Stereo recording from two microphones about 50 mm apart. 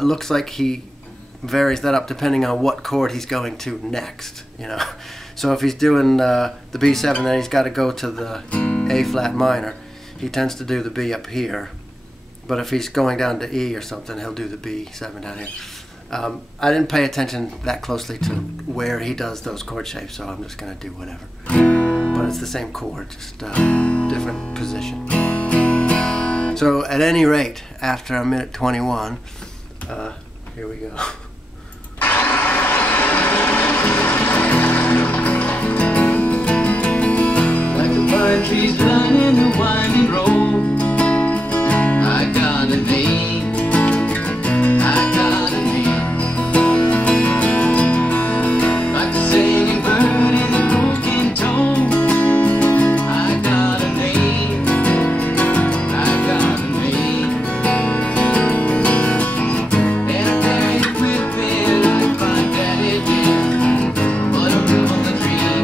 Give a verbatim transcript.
It looks like he varies that up depending on what chord he's going to next, you know. So if he's doing uh, the B seven, then he's got to go to the A flat minor. He tends to do the B up here. But if he's going down to E or something, he'll do the B seven down here. Um, I didn't pay attention that closely to where he does those chord shapes, so I'm just going to do whatever. But it's the same chord, just uh, different position. So at any rate, after a minute twenty-one, uh, here we go. Like the pine trees lining the winding road, I got a name, I got a name. Like the singing bird in the broken toe, I got a name, I got a name. And I carry it with me like my daddy did, but I live on the dream.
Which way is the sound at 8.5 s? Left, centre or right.
Left.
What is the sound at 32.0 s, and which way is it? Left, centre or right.
Blender, left.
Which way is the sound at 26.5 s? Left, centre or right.
Centre.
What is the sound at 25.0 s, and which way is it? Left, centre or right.
Music, left.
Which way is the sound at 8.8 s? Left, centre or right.
Centre.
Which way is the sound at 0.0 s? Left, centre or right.
Centre.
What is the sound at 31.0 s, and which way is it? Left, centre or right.
Speech, centre.